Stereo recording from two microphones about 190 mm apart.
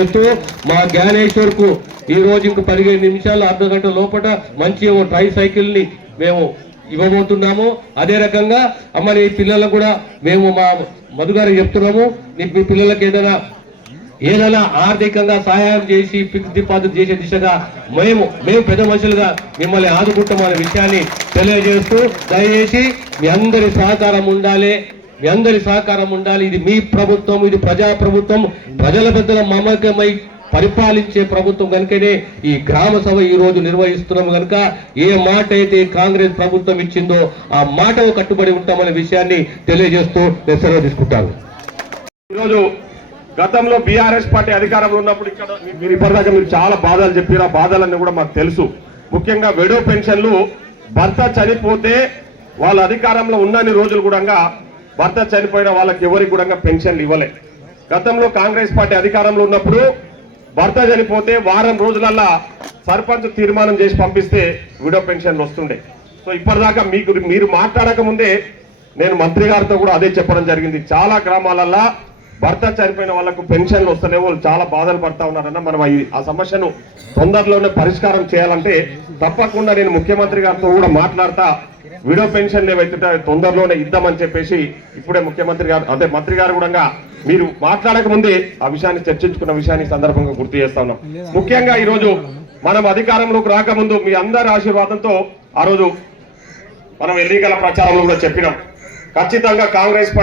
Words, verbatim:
మా జ్ఞానేశ్వర్ కు ఈ రోజు ఇంక పదిహేను నిమిషాలు అర్ధ గంట లోపల మంచి ట్రై సైకిల్ ని మేము ఇవ్వబోతున్నాము. అదే రకంగా అమ్మ నీ పిల్లలకు కూడా మేము మా మధుగారికి చెప్తున్నాము, నీ పిల్లలకి ఏదైనా ఏదైనా ఆర్థికంగా సహాయం చేసి ఫిక్స్ డిపాజిట్ చేసే దిశగా మేము మేము పెద్ద మనుషులుగా మిమ్మల్ని ఆదుకుంటామనే విషయాన్ని తెలియజేస్తూ దయచేసి మీ అందరి సహకారం ఉండాలి, మీ అందరి సహకారం ఉండాలి. ఇది మీ ప్రభుత్వం, ఇది ప్రజా ప్రభుత్వం, ప్రజల పెద్దల మమకమై పరిపాలించే ప్రభుత్వం కనుకనే ఈ గ్రామ సభ ఈ రోజు నిర్వహిస్తున్నాం. కనుక ఏ మాట అయితే కాంగ్రెస్ ప్రభుత్వం ఇచ్చిందో ఆ మాట కట్టుబడి ఉంటామనే విషయాన్ని తెలియజేస్తూ నేను సెలవు తీసుకుంటాను. ఈరోజు గతంలో బీఆర్ఎస్ పార్టీ అధికారంలో ఉన్నప్పుడు ఇక్కడ మీరు ఇప్పటిదాకా మీరు చాలా బాధలు చెప్పారు. ఆ బాధలన్నీ కూడా మాకు తెలుసు. ముఖ్యంగా విడో పెన్షన్లు భర్త చనిపోతే వాళ్ళ అధికారంలో ఉన్నన్ని రోజులు కూడా భర్త చనిపోయిన వాళ్ళకి ఎవరికి కూడా పెన్షన్లు ఇవ్వలే. గతంలో కాంగ్రెస్ పార్టీ అధికారంలో ఉన్నప్పుడు భర్త చనిపోతే వారం రోజులల్లా సర్పంచ్ తీర్మానం చేసి పంపిస్తే విడో పెన్షన్లు వస్తుండే. సో ఇప్పటిదాకా మీకు మీరు మాట్లాడక ముందే నేను మంత్రి గారితో కూడా అదే చెప్పడం జరిగింది. చాలా గ్రామాలల్లో భర్త చనిపోయిన వాళ్ళకు పెన్షన్లు వస్తేనే వాళ్ళు చాలా బాధలు పడతా ఉన్నారన్న. మనం ఆ సమస్యను తొందరలోనే పరిష్కారం చేయాలంటే తప్పకుండా నేను ముఖ్యమంత్రి గారితో కూడా మాట్లాడతా విడో పెన్షన్లు ఏవైతే తొందరలోనే ఇద్దామని చెప్పేసి ఇప్పుడే ముఖ్యమంత్రి గారు అదే మంత్రి గారు కూడా మీరు మాట్లాడక ముందే ఆ విషయాన్ని చర్చించుకున్న విషయాన్ని సందర్భంగా గుర్తు చేస్తా ఉన్నాం. ముఖ్యంగా ఈరోజు మనం అధికారంలోకి రాకముందు మీ అందరి ఆశీర్వాదంతో ఆ రోజు మనం ఎన్నికల ప్రచారంలో కూడా చెప్పినాం, ఖచ్చితంగా కాంగ్రెస్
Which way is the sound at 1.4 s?
50° right (ahead or behind).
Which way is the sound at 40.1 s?
55° right (ahead or behind).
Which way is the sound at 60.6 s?
50° right (ahead or behind).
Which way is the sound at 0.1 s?
60° right (ahead or behind).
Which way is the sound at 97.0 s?
55° right (ahead or behind).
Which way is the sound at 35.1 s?
55° right (ahead or behind).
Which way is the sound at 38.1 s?
60° right (ahead or behind).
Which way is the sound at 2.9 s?
60° right (ahead or behind).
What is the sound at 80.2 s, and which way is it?
A man's voice, 55° right (ahead or behind).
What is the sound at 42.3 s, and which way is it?
A man's voice, 45° right (ahead or behind).